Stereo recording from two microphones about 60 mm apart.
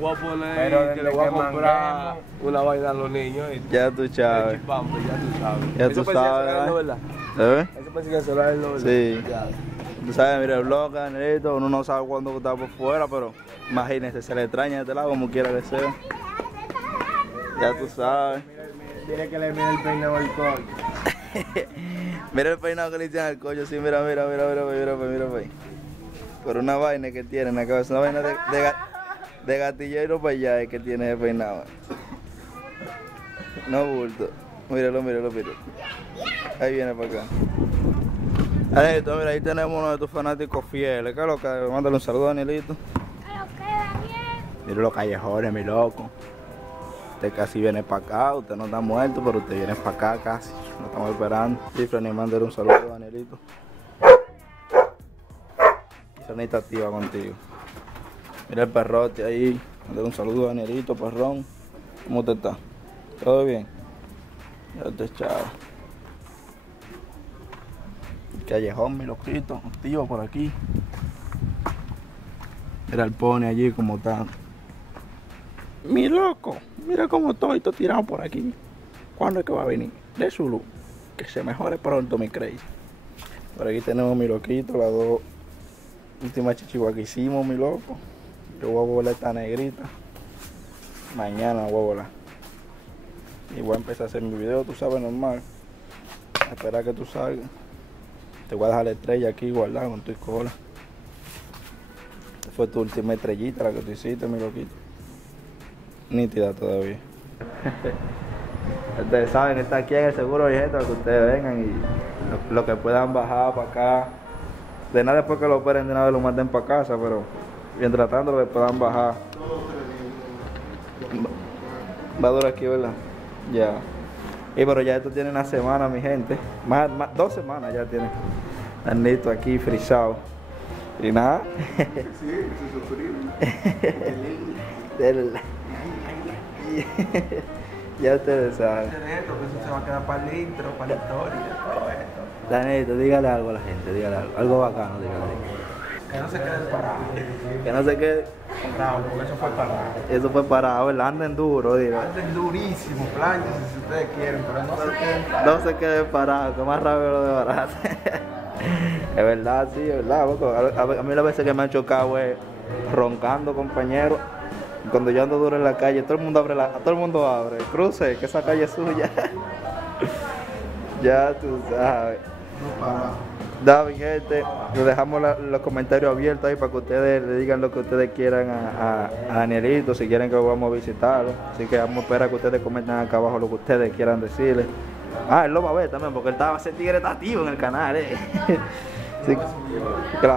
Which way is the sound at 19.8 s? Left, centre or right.
Right.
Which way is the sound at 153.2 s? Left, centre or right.
Centre.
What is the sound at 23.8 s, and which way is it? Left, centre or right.
Speech, centre.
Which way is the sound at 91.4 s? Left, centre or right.
Centre.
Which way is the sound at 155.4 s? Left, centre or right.
Centre.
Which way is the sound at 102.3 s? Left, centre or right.
Centre.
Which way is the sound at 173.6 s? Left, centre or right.
Centre.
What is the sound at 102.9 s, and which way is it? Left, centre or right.
Speech, centre.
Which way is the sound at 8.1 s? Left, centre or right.
Right.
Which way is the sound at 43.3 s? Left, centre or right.
Centre.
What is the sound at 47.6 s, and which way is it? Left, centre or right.
Speech, centre.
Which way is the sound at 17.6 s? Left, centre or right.
Centre.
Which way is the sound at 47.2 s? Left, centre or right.
Centre.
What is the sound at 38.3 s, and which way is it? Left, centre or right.
Speech, centre.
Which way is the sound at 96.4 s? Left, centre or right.
Centre.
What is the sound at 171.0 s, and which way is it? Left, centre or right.
Speech, centre.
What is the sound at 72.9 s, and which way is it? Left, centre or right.
Speech, centre.